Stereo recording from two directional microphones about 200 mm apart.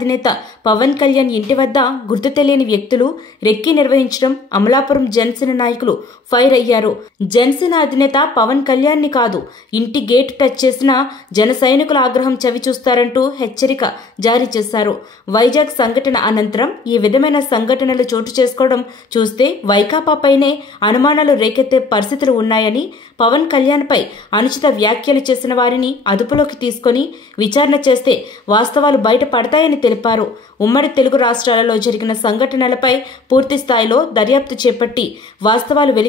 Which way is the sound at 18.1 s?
20° left (ahead or behind).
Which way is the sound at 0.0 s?
20° left (ahead or behind).